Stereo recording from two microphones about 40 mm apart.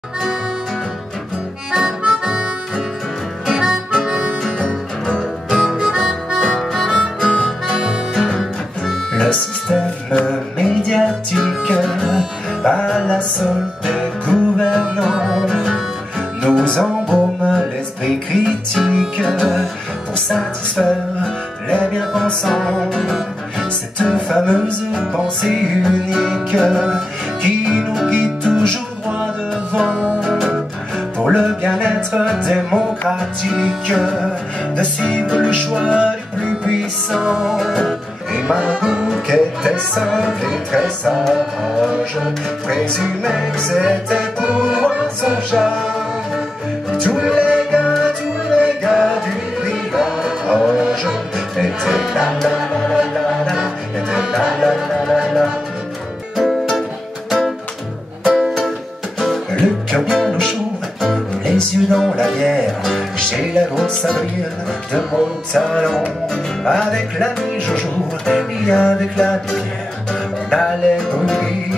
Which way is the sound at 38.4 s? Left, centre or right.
Right.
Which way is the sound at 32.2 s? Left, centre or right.
Centre.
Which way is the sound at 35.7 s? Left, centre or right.
Right.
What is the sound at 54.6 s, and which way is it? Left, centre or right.
Music, centre.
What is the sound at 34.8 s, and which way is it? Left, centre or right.
Music, left.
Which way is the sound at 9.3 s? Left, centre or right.
Centre.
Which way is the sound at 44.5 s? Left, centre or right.
Right.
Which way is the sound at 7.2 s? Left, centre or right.
Left.